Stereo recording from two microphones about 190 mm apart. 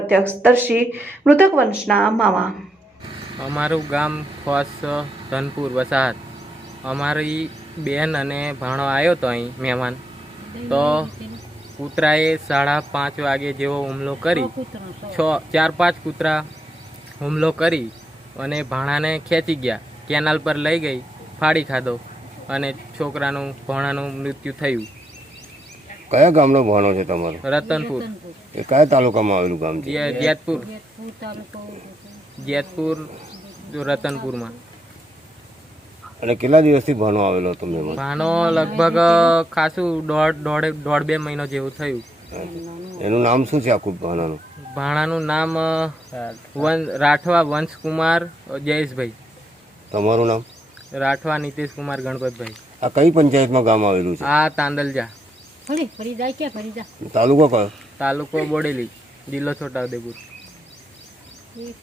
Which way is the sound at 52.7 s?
35° right (ahead or behind).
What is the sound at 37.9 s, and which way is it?
Speech, centre (ahead or behind).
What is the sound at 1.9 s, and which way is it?
A woman's voice, 5° left (ahead or behind).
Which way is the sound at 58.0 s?
5° right (ahead or behind).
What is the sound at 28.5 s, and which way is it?
Speech, 35° right (ahead or behind).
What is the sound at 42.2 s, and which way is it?
Speech, 35° right (ahead or behind).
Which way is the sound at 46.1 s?
10° left (ahead or behind).